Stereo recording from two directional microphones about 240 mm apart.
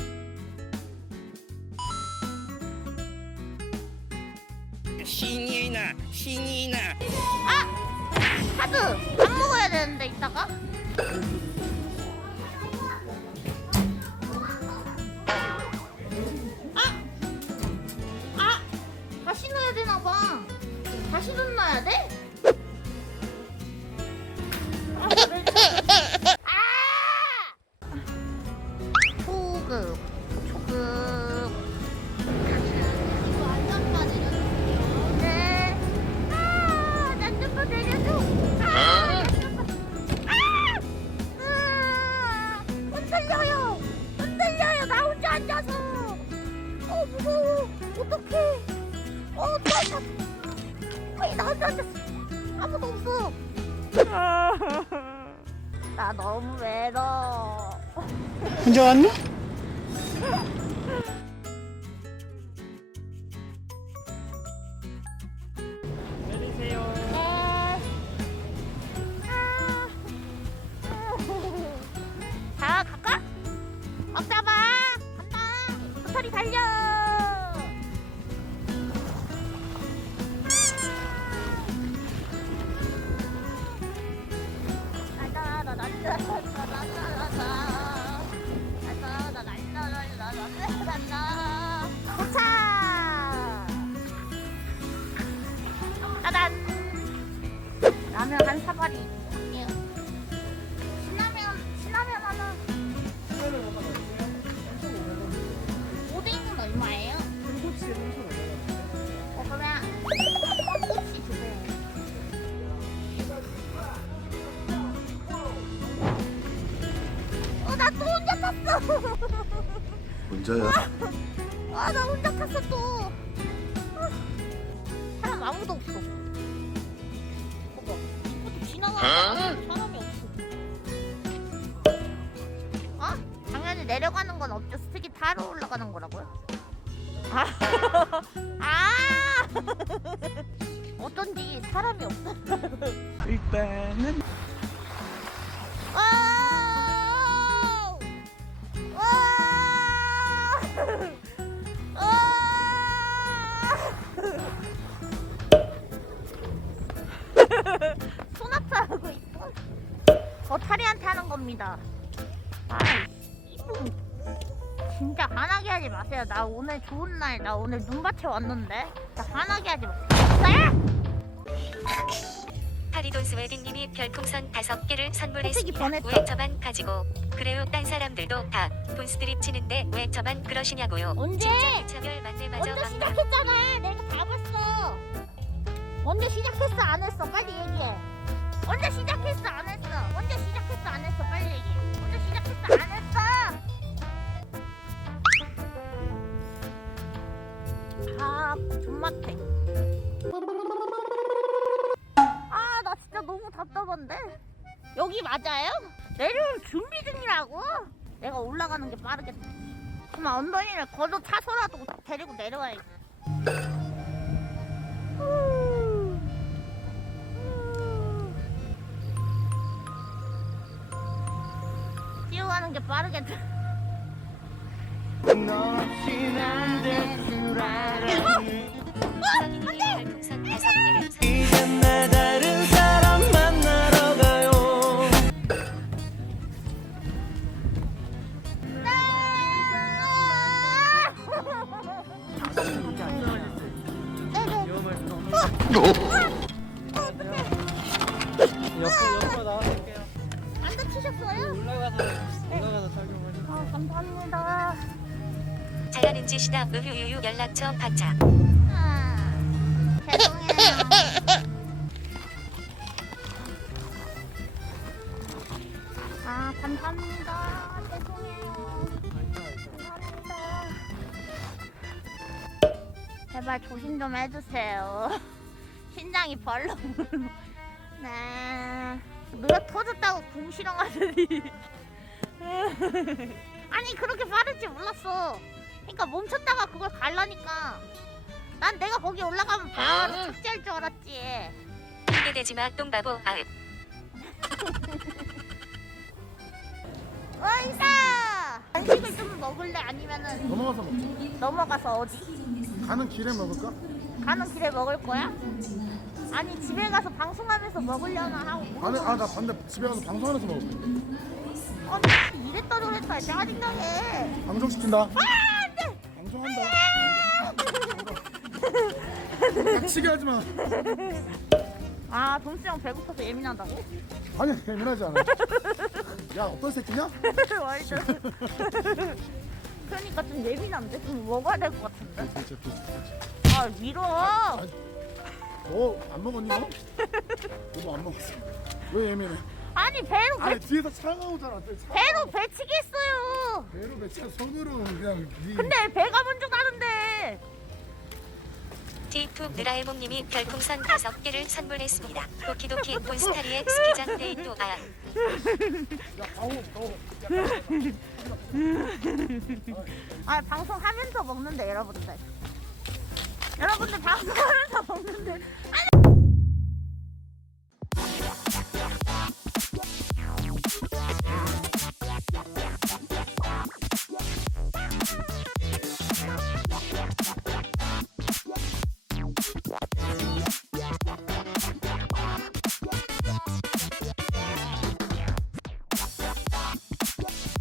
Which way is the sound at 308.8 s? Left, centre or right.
Centre.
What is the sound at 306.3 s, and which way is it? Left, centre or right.
A woman's voice, centre.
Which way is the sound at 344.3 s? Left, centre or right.
Left.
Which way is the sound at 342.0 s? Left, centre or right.
Centre.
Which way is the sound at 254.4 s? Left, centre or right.
Centre.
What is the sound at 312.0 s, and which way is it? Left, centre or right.
Whip, centre.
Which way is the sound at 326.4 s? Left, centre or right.
Centre.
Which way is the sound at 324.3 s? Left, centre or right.
Centre.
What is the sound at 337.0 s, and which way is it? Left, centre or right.
Speech, centre.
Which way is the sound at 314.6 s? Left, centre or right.
Centre.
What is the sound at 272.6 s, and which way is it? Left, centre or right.
Music, centre.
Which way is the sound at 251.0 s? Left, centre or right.
Right.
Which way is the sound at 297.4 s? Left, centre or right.
Centre.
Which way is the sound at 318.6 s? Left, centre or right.
Centre.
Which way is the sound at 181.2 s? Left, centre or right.
Right.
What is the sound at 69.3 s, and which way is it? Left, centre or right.
Music, centre.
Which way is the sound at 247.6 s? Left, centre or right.
Right.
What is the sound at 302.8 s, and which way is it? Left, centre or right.
A man's voice, centre.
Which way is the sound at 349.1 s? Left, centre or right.
Centre.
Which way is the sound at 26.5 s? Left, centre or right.
Centre.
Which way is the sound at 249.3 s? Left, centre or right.
Centre.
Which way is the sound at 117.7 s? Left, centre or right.
Centre.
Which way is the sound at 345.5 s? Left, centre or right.
Centre.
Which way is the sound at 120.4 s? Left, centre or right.
Centre.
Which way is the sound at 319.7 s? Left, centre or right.
Right.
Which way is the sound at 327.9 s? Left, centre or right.
Left.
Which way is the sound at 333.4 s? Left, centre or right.
Centre.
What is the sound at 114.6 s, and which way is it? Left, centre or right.
Music, centre.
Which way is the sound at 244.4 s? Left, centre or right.
Centre.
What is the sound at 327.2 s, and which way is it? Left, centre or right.
Speech, centre.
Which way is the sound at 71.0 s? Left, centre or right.
Centre.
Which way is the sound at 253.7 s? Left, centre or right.
Centre.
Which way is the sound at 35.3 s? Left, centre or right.
Centre.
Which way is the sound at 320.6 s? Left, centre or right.
Centre.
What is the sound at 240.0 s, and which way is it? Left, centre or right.
Music, centre.